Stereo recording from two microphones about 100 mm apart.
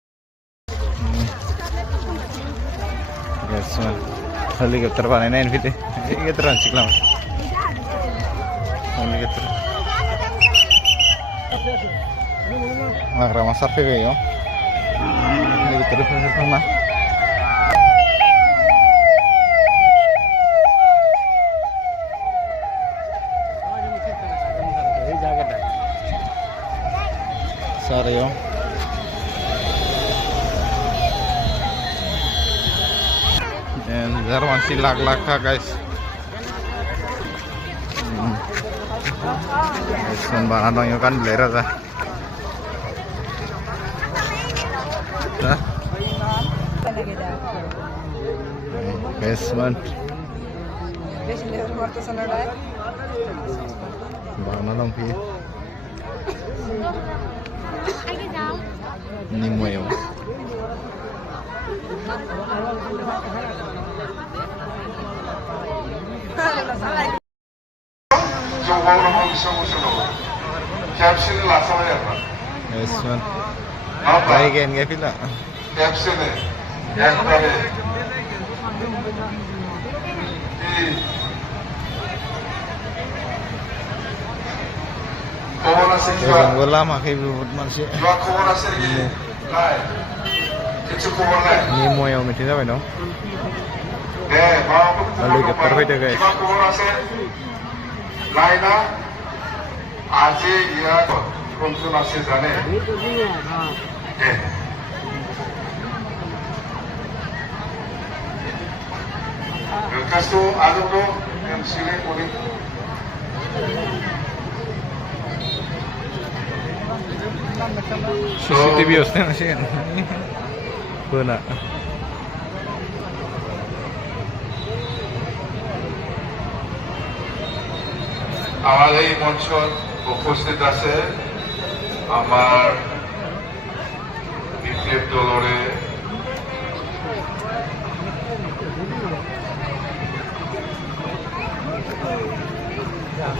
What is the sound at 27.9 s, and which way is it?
Speech, 90° right.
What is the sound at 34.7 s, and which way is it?
Speech, 5° right (ahead or behind).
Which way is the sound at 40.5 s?
10° left (ahead or behind).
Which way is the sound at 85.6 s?
20° right (ahead or behind).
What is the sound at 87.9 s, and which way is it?
A man's voice, 5° right (ahead or behind).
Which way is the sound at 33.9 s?
10° right (ahead or behind).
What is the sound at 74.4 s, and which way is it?
A man's voice, 15° left (ahead or behind).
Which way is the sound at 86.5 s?
10° left (ahead or behind).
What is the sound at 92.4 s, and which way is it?
A man's voice, 15° left (ahead or behind).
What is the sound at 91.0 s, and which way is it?
A man's voice, centre (ahead or behind).